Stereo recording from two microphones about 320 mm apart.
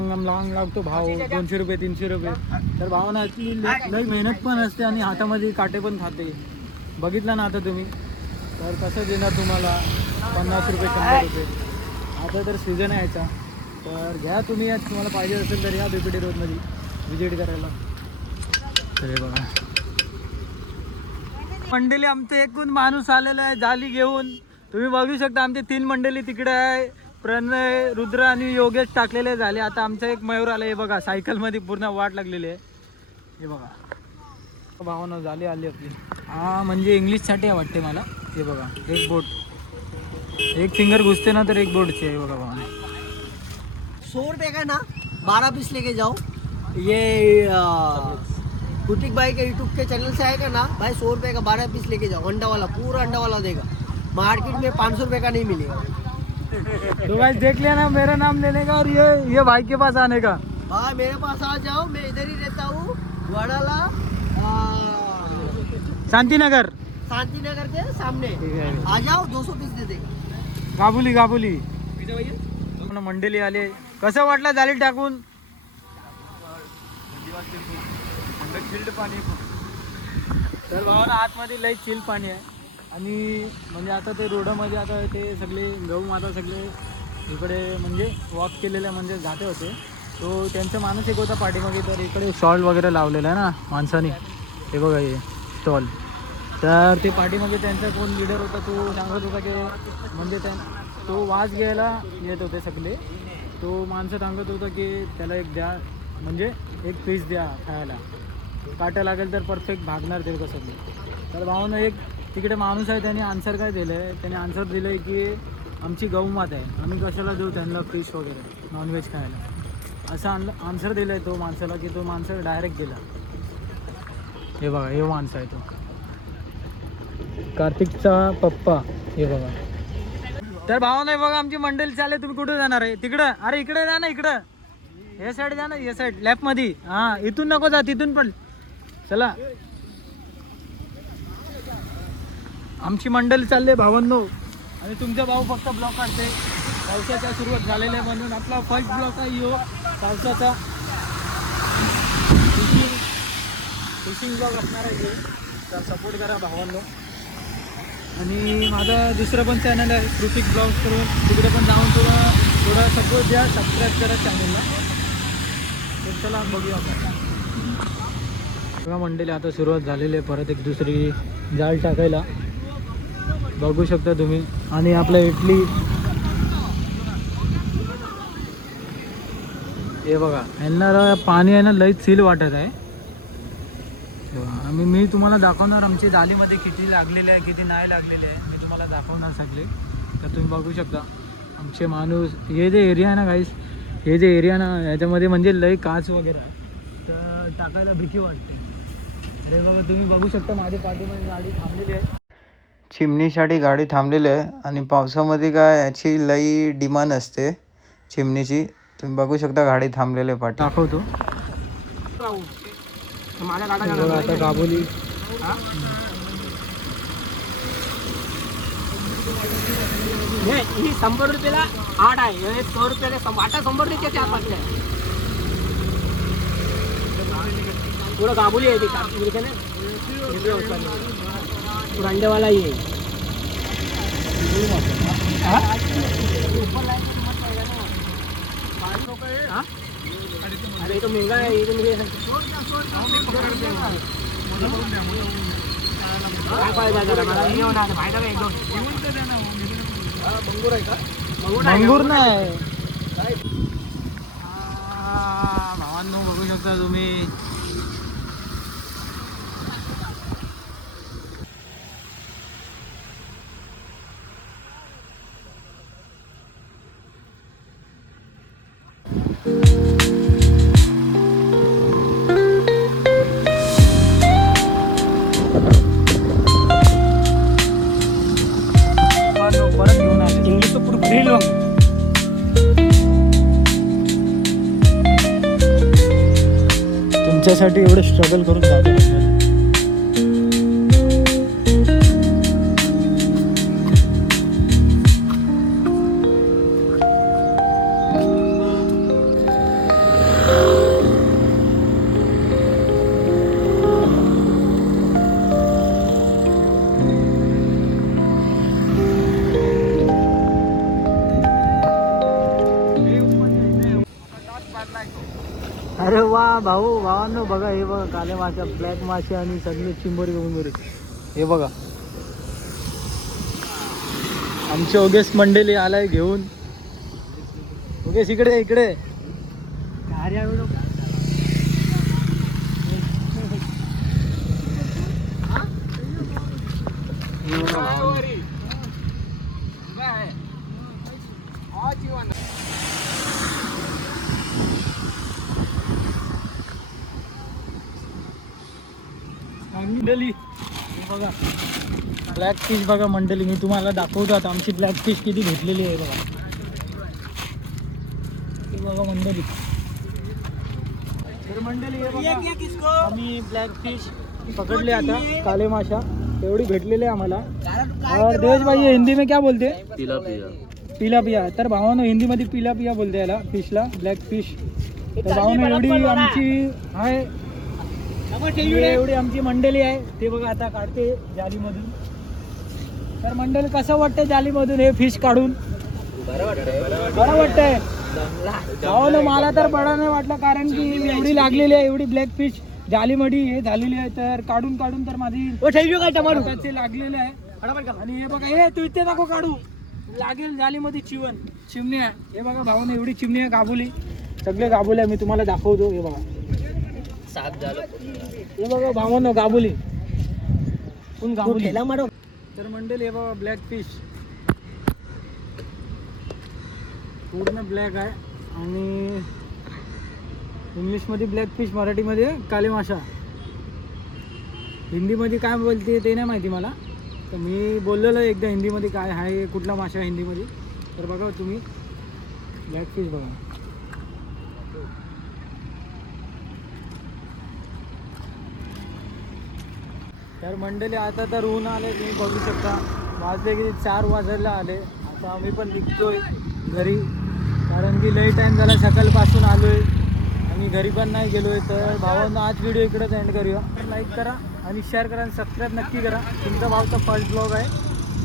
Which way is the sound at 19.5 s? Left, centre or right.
Right.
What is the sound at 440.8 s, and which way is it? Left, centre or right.
Speech, centre.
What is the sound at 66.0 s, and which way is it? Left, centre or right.
Speech, centre.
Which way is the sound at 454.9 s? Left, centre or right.
Centre.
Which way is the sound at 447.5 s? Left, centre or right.
Centre.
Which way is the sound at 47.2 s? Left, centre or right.
Right.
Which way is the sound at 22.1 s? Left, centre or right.
Left.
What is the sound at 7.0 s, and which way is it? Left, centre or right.
Speech, centre.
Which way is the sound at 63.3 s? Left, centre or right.
Centre.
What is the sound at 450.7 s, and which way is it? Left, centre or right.
Speech, centre.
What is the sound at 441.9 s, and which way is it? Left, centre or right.
Speech, left.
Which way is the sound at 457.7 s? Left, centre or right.
Centre.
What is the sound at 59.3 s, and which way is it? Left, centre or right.
Speech, centre.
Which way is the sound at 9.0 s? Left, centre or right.
Right.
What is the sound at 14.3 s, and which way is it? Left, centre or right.
Speech, centre.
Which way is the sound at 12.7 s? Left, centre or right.
Centre.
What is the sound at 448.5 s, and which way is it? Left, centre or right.
Speech, centre.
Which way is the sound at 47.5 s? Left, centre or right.
Centre.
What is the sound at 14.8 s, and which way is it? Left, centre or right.
Speech, right.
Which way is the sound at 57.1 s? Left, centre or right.
Centre.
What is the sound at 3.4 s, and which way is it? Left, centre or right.
Speech, right.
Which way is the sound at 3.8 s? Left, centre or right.
Centre.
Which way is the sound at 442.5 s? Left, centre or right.
Centre.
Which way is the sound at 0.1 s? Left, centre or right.
Centre.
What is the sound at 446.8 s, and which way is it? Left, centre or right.
Speech, centre.